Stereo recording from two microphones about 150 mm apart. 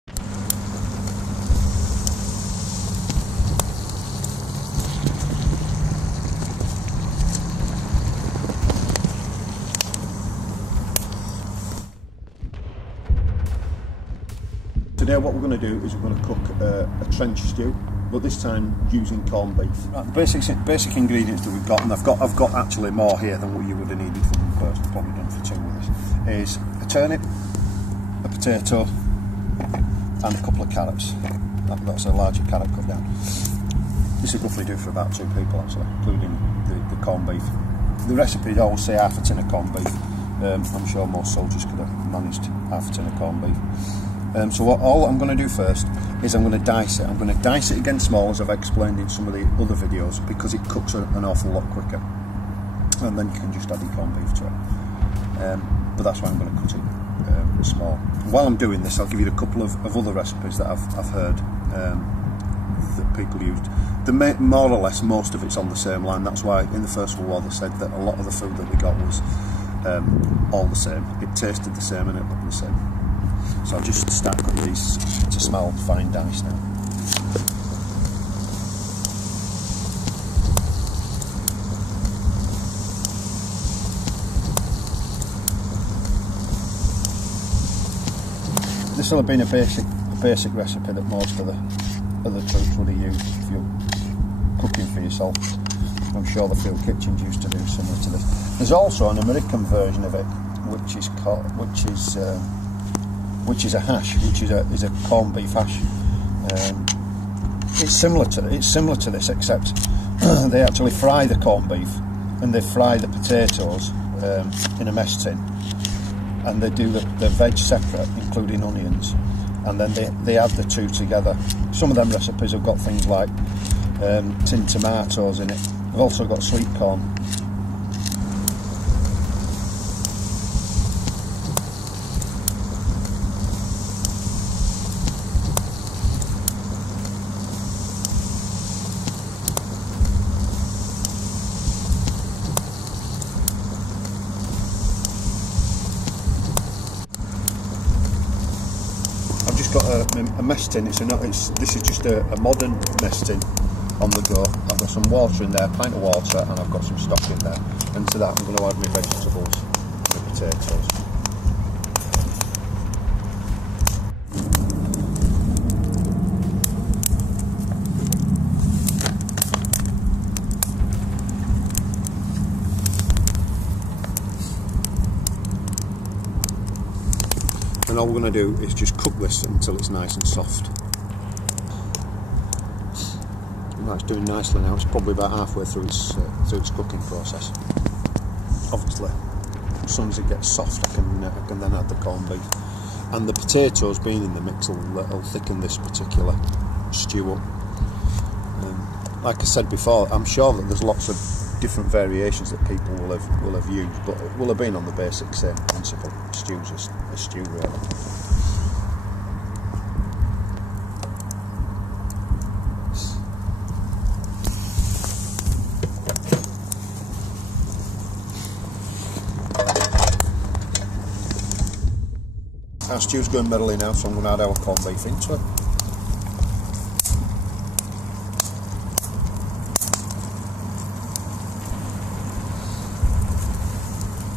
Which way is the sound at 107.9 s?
20° left (ahead or behind).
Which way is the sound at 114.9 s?
15° left (ahead or behind).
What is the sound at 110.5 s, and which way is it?
Speech, 15° left (ahead or behind).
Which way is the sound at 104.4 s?
20° left (ahead or behind).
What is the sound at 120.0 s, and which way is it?
Speech, 15° left (ahead or behind).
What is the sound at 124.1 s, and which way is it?
Speech, 15° left (ahead or behind).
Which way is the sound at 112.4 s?
15° left (ahead or behind).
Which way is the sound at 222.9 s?
60° left (ahead or behind).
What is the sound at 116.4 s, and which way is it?
Speech, 15° left (ahead or behind).